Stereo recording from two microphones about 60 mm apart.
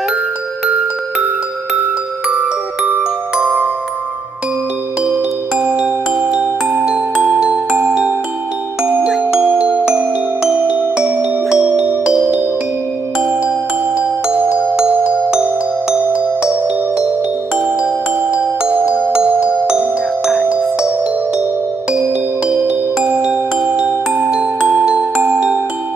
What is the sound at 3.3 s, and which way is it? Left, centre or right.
Music, right.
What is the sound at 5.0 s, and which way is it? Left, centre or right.
Music, right.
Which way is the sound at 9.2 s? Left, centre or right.
Right.